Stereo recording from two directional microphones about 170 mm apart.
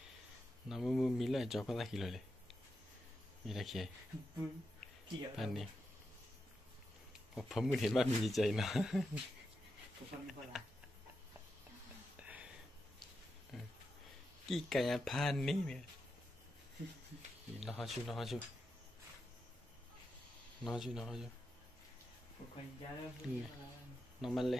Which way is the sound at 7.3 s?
Centre (ahead or behind).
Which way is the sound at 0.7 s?
Centre (ahead or behind).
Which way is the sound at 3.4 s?
Centre (ahead or behind).